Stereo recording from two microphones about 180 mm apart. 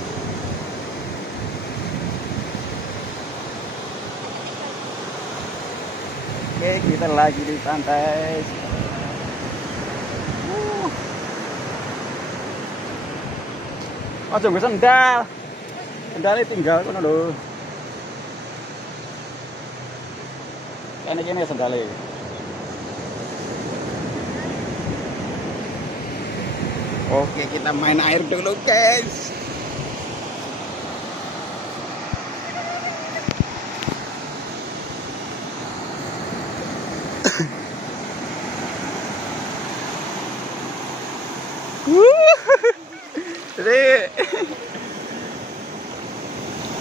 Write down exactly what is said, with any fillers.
Oke, kita lagi di pantai. Uh. Ojo nggo sendal. Sendalnya tinggal kono lho. Kene-kene sendalnya. Oke, kita main air dulu, guys. Jadi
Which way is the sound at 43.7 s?
5° left (ahead or behind).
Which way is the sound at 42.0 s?
25° left (ahead or behind).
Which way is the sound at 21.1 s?
30° left (ahead or behind).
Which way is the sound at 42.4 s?
15° left (ahead or behind).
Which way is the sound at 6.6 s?
15° left (ahead or behind).